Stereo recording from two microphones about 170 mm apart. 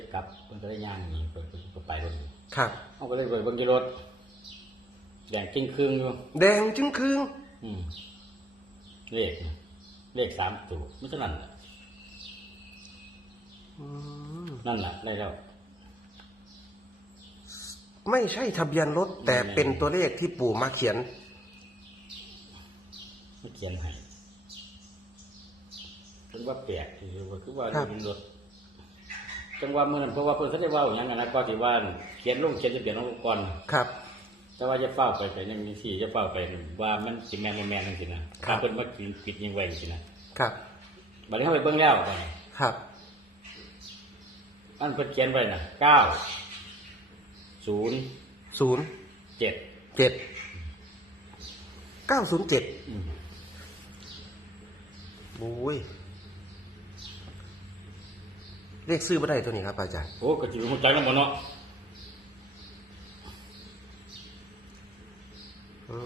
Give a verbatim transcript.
ครับเพิ่นก็ได้ย่างเพิ่นก็ไปรถครับเขาก็เลยไปเบิ่งที่รถแดงจึงครึ่งอยู่แดงจึงครึ่งอืมเลขเลขสามตัวไม่เท่านั้นนั่นแหละได้แล้วไม่ใช่ทะเบียนรถแต่เป็นตัวเลขที่ปู่มาเขียนมาเขียนให้ถึงว่าแปลกคือว่าคือว่าทะเบียนรถจังว่าเมื่อนั้นเพราะว่าเพิ่นเขาได้ว่าอย่างนั้นนะก็ที่ว่าเขียนลงเขียนทะเบียนรถก่อนครับแต่ว่าจะเฝ้าไปไปยังมีที่จะเฝ้าไปว่ามันสิแม่นบ่แม่นจังซี่นะถ้าเพิ่นมากินปิดยังไว้จังซี่นะครับบัดนี้เฮาไปเบิ่งแล้วครับอันเพิ่นเขียนไว้น่ะเก้า ศูนย์ ศูนย์ เจ็ด เจ็ด เก้า ศูนย์ เจ็ดอืมโอ้ยเลขซื้อบ่ได้ตัวนี้ครับอาจารย์โอ้ก็สิฮู้จักนำบ่เนาะ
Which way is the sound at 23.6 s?
30° right (ahead or behind).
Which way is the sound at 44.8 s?
35° right (ahead or behind).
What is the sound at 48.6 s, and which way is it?
Speech, 10° left (ahead or behind).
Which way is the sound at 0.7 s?
25° right (ahead or behind).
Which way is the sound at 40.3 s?
15° left (ahead or behind).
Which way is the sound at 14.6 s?
30° right (ahead or behind).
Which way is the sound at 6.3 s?
10° left (ahead or behind).